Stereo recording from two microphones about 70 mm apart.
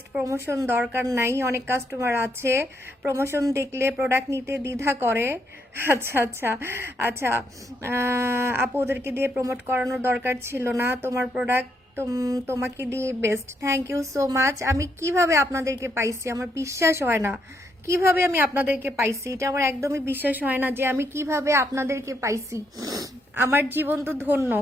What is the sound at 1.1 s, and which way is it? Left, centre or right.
Speech, right.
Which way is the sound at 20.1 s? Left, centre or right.
Right.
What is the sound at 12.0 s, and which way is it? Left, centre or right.
Speech, right.